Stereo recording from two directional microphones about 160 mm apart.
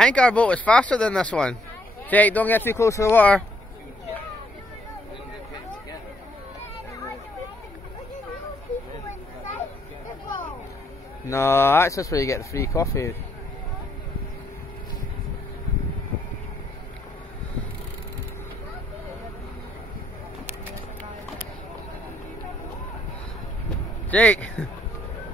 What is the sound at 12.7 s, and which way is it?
Speech, 20° left (ahead or behind).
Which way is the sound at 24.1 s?
10° left (ahead or behind).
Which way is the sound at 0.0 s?
5° left (ahead or behind).